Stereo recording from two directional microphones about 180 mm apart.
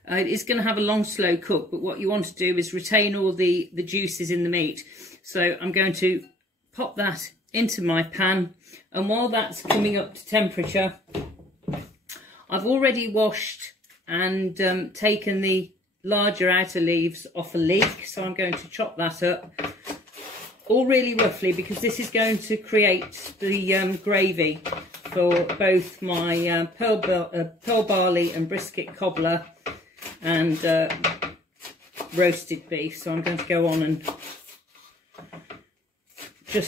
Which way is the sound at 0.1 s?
15° right (ahead or behind).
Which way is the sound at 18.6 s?
15° right (ahead or behind).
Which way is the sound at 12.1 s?
15° right (ahead or behind).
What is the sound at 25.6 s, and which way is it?
Speech, 15° right (ahead or behind).